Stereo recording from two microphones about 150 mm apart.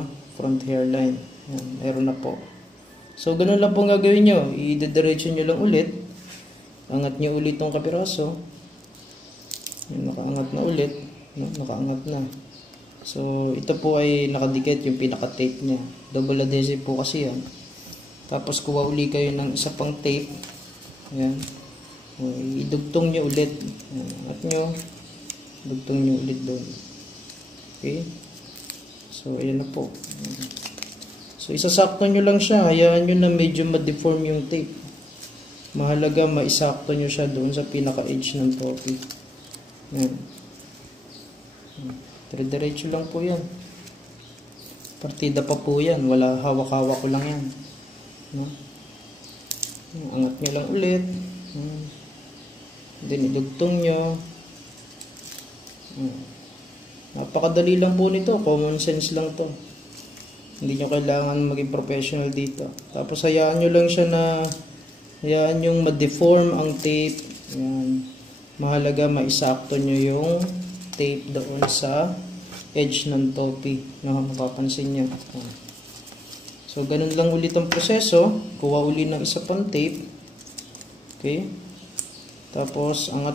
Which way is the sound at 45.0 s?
45° left (ahead or behind).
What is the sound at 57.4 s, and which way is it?
Speech, 40° left (ahead or behind).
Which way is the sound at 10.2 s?
50° left (ahead or behind).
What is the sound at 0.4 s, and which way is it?
Speech, 40° left (ahead or behind).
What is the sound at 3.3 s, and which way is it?
Speech, 35° left (ahead or behind).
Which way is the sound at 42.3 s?
45° left (ahead or behind).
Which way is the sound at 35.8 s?
45° left (ahead or behind).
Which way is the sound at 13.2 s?
50° left (ahead or behind).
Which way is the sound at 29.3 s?
45° left (ahead or behind).